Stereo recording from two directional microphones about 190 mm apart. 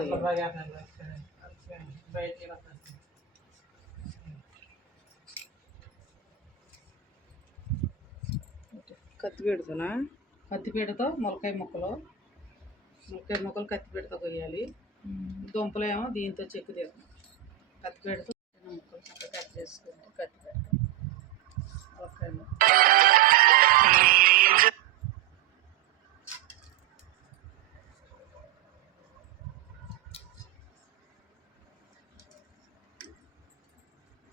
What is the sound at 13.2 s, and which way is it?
Speech, 15° left (ahead or behind).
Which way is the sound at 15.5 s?
40° left (ahead or behind).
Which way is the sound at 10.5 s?
45° left (ahead or behind).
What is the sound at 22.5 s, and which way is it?
Music, 50° right (ahead or behind).